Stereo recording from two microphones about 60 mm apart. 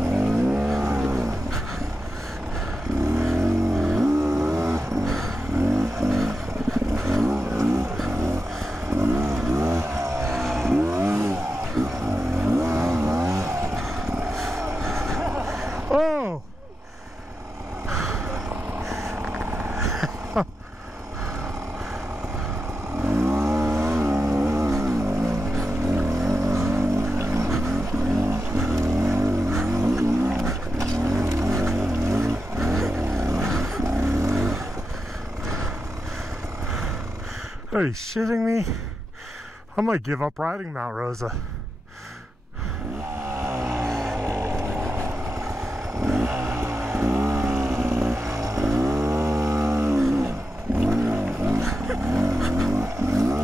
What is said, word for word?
Oh! Are you shitting me? I might give up riding Mount Rosa.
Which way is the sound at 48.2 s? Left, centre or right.
Right.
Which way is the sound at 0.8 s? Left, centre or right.
Right.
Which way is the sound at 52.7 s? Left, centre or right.
Right.